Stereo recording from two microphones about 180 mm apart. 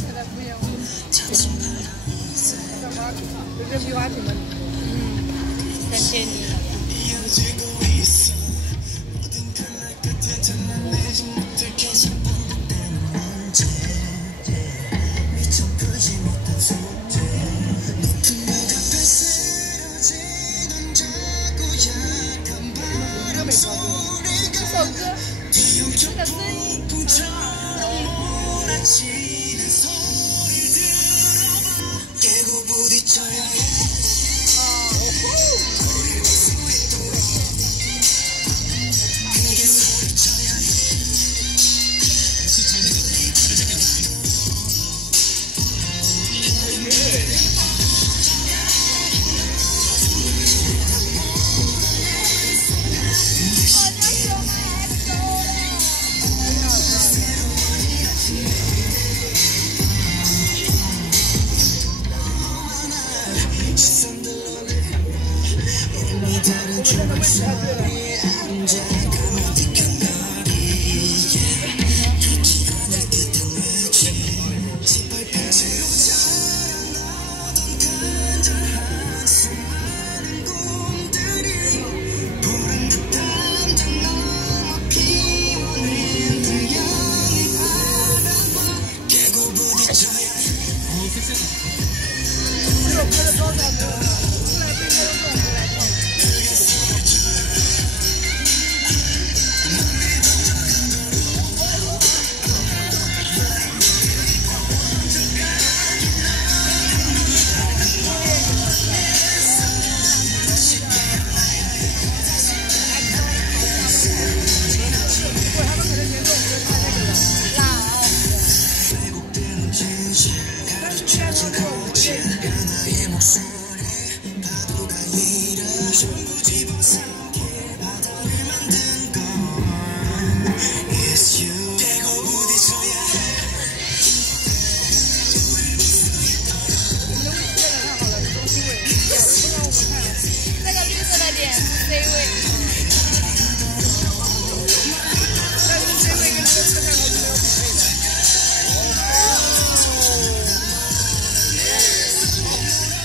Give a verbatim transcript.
在不行，干嘛？这比娃挺的。嗯，感谢你。这首歌，这个声音。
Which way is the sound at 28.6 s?
5° right (ahead or behind).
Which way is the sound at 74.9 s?
65° right (ahead or behind).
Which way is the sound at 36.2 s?
Centre (ahead or behind).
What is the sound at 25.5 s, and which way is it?
Music, 5° right (ahead or behind).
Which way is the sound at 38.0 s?
Centre (ahead or behind).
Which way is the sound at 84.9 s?
5° right (ahead or behind).